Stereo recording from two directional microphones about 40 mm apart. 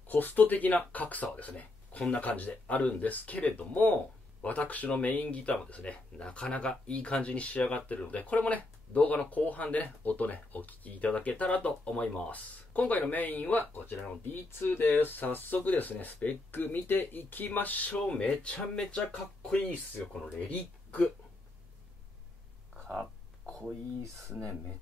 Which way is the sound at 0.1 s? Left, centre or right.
Left.